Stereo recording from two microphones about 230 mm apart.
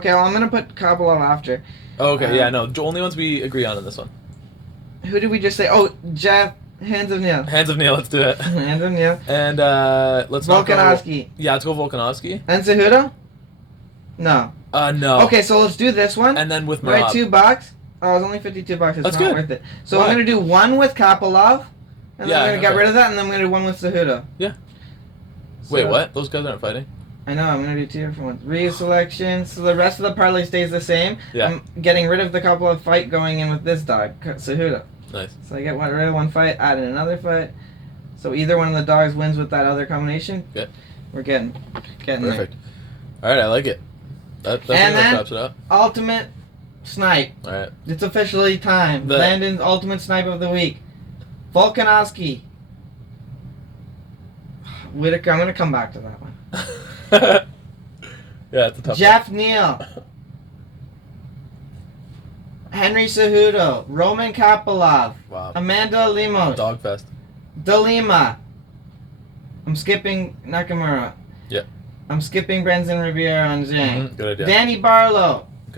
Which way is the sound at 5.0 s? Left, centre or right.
Right.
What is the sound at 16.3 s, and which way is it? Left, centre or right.
Speech, centre.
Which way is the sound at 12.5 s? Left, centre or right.
Right.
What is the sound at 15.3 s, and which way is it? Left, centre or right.
A man's voice, right.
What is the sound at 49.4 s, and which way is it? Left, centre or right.
A man's voice, right.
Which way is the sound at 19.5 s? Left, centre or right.
Right.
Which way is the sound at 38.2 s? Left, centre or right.
Right.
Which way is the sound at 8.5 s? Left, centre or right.
Right.